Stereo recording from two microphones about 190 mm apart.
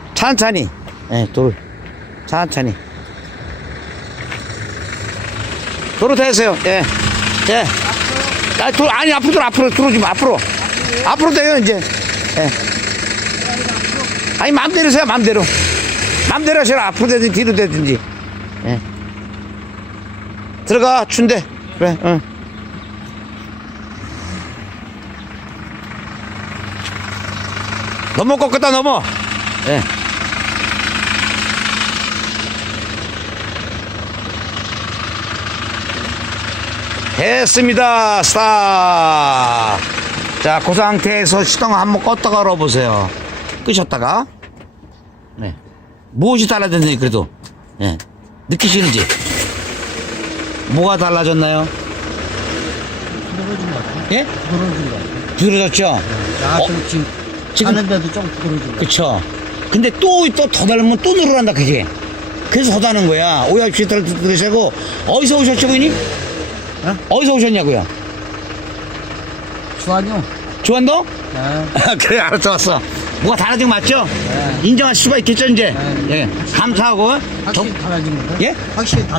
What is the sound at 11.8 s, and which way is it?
Vehicle, 60° right (ahead or behind).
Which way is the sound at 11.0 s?
Centre (ahead or behind).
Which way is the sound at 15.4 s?
50° right (ahead or behind).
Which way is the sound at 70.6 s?
35° right (ahead or behind).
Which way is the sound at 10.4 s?
55° right (ahead or behind).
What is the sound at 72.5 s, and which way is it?
Speech, 30° right (ahead or behind).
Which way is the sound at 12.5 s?
60° right (ahead or behind).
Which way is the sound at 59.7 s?
35° right (ahead or behind).